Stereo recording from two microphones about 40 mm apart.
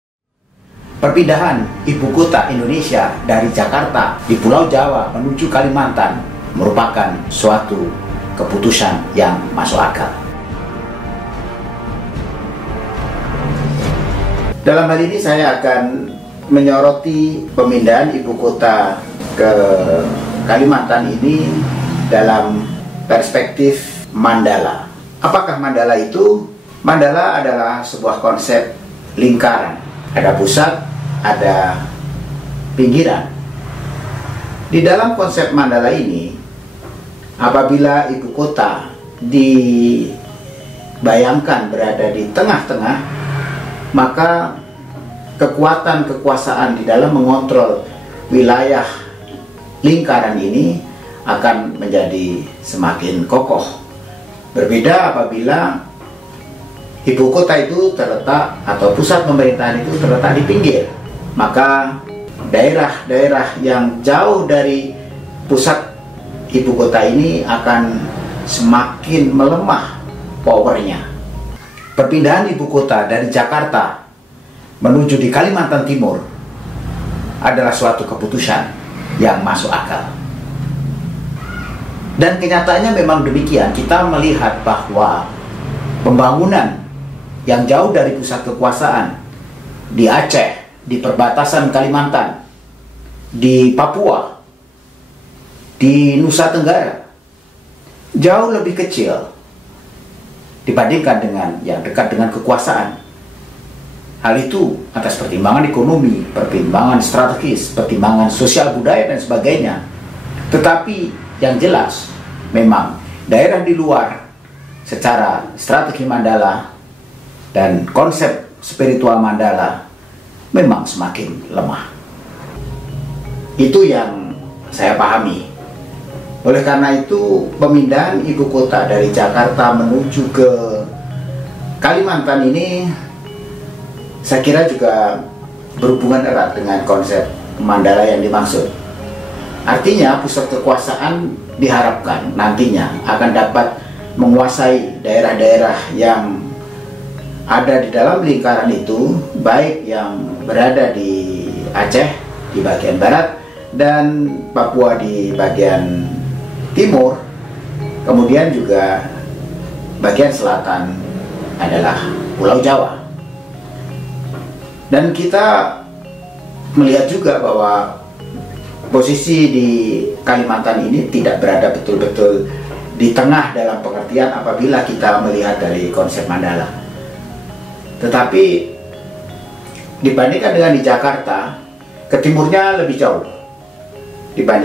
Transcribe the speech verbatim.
Perpindahan ibu kota Indonesia dari Jakarta di Pulau Jawa menuju Kalimantan merupakan suatu keputusan yang masuk akal. Dalam hal ini saya akan menyoroti pemindahan ibu kota ke Kalimantan ini dalam perspektif mandala. Apakah mandala itu? Mandala adalah sebuah konsep lingkaran. Ada pusat, ada pinggiran. Di dalam konsep mandala ini, apabila ibu kota dibayangkan berada di tengah-tengah, maka kekuatan kekuasaan di dalam mengontrol wilayah lingkaran ini akan menjadi semakin kokoh. Berbeda apabila ibu kota itu terletak atau pusat pemerintahan itu terletak di pinggir, maka daerah-daerah yang jauh dari pusat ibu kota ini akan semakin melemah powernya. Perpindahan ibu kota dari Jakarta menuju di Kalimantan Timur adalah suatu keputusan yang masuk akal. Dan kenyataannya memang demikian. Kita melihat bahwa pembangunan yang jauh dari pusat kekuasaan di Aceh, di perbatasan Kalimantan, di Papua, di Nusa Tenggara jauh lebih kecil dibandingkan dengan yang dekat dengan kekuasaan. Hal itu atas pertimbangan ekonomi, pertimbangan strategis, pertimbangan sosial budaya dan sebagainya. Tetapi yang jelas memang daerah di luar secara strategi mandala dan konsep spiritual mandala memang semakin lemah. Itu yang saya pahami. Oleh karena itu, pemindahan ibu kota dari Jakarta menuju ke Kalimantan ini saya kira juga berhubungan erat dengan konsep mandala yang dimaksud. Artinya pusat kekuasaan diharapkan nantinya akan dapat menguasai daerah-daerah yang ada di dalam lingkaran itu, baik yang berada di Aceh di bagian barat dan Papua di bagian timur, kemudian juga bagian selatan adalah Pulau Jawa. Dan kita melihat juga bahwa posisi di Kalimantan ini tidak berada betul-betul di tengah dalam pengertian apabila kita melihat dari konsep mandala. Tetapi dibandingkan dengan di Jakarta, ke timurnya lebih jauh dibanding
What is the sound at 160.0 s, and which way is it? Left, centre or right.
Speech, centre.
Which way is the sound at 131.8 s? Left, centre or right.
Right.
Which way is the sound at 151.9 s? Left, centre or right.
Centre.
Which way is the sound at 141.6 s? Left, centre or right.
Right.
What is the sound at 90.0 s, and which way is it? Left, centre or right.
Speech, centre.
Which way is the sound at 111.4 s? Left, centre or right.
Centre.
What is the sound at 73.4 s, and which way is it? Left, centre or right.
Speech, right.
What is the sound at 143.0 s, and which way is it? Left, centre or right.
Speech, centre.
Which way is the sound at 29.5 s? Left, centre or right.
Centre.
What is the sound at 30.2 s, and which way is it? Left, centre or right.
Music, right.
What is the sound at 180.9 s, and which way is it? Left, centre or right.
A man's voice, centre.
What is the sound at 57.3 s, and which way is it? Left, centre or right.
Speech, right.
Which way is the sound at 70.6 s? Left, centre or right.
Centre.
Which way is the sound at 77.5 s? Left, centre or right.
Centre.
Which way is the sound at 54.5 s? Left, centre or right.
Right.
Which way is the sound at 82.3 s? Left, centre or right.
Right.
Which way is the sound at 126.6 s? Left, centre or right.
Centre.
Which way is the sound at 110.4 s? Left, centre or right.
Right.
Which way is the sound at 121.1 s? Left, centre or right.
Centre.